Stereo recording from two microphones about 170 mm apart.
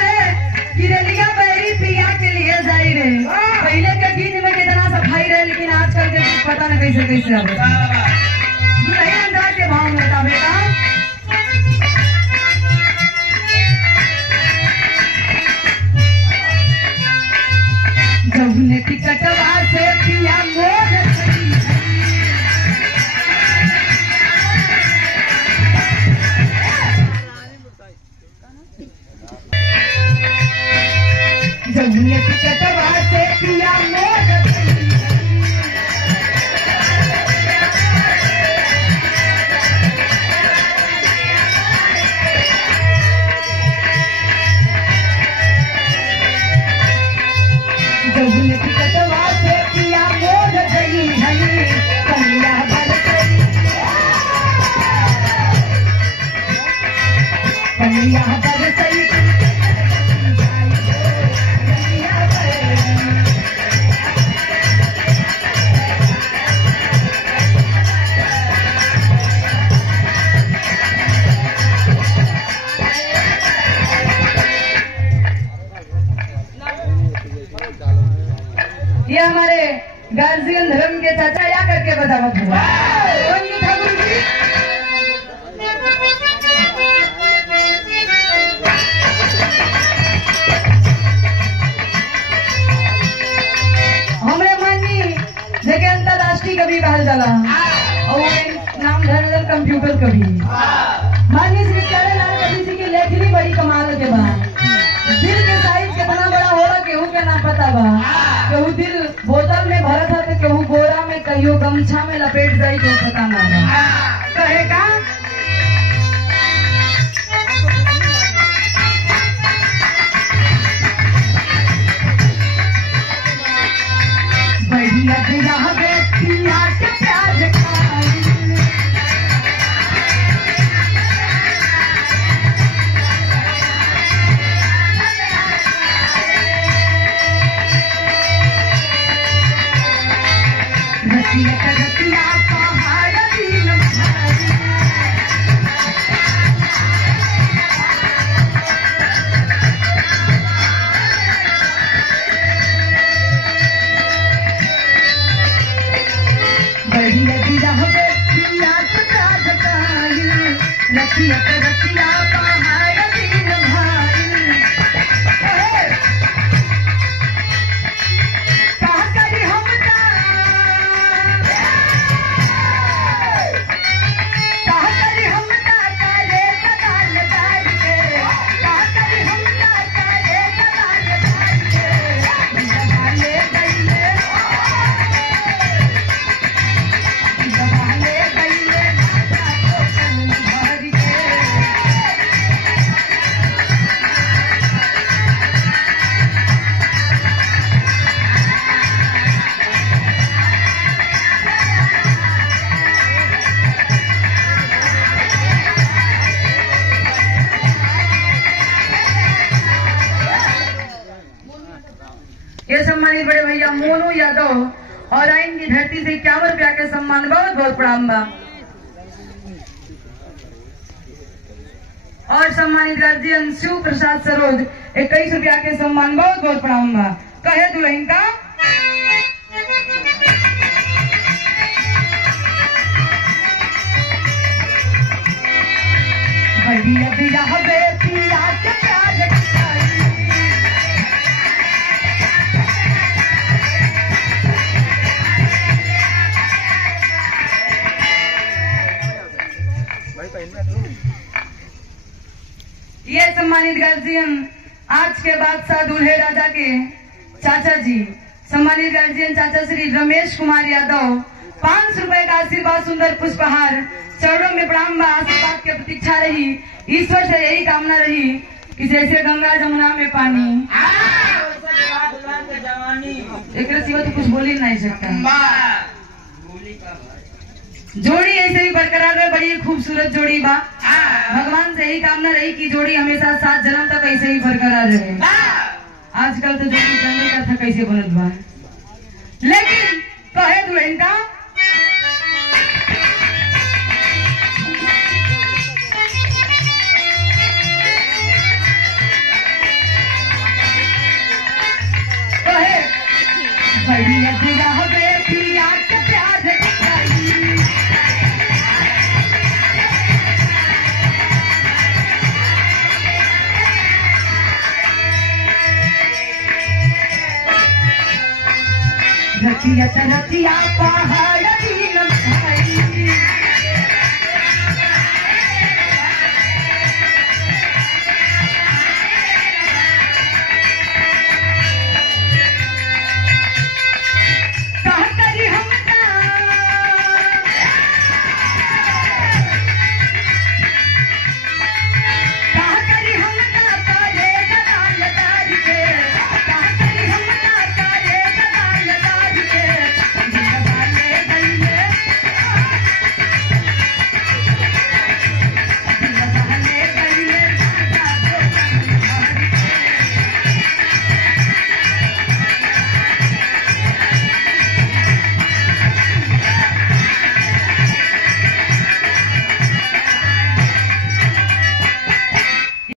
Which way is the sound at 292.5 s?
45° right (ahead or behind).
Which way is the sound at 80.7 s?
50° right (ahead or behind).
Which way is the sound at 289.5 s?
55° right (ahead or behind).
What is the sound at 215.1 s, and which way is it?
A man's voice, 60° right (ahead or behind).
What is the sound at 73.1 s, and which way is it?
Music, 55° right (ahead or behind).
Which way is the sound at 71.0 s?
55° right (ahead or behind).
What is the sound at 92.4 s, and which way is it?
Music, 50° right (ahead or behind).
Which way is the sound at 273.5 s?
35° right (ahead or behind).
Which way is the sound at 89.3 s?
60° right (ahead or behind).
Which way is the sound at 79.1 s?
50° right (ahead or behind).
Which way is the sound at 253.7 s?
50° right (ahead or behind).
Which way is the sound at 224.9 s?
65° right (ahead or behind).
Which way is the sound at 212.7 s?
90° right.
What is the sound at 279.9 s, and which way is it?
A woman's voice, 55° right (ahead or behind).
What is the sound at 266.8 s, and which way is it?
A man's voice, 45° right (ahead or behind).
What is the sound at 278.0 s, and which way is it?
A man's voice, 55° right (ahead or behind).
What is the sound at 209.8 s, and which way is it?
Music, 45° right (ahead or behind).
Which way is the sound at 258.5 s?
50° right (ahead or behind).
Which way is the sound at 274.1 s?
60° right (ahead or behind).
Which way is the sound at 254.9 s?
50° right (ahead or behind).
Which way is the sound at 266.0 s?
60° right (ahead or behind).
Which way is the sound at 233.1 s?
40° right (ahead or behind).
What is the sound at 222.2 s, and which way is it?
A man's voice, 90° right.